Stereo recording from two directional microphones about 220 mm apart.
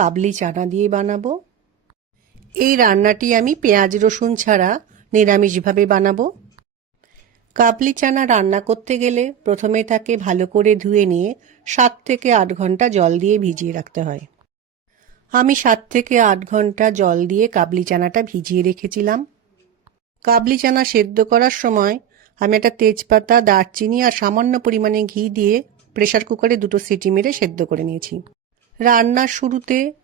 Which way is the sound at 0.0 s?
35° right (ahead or behind).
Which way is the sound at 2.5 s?
40° right (ahead or behind).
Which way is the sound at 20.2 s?
40° right (ahead or behind).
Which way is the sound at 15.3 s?
40° right (ahead or behind).